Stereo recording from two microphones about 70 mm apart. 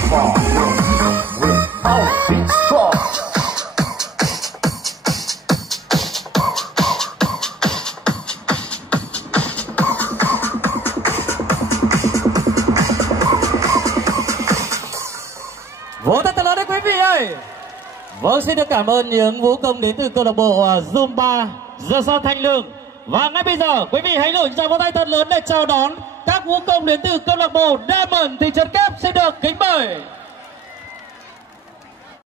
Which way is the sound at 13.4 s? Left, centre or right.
Right.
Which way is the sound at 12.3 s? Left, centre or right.
Right.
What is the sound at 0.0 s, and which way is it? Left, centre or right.
Music, right.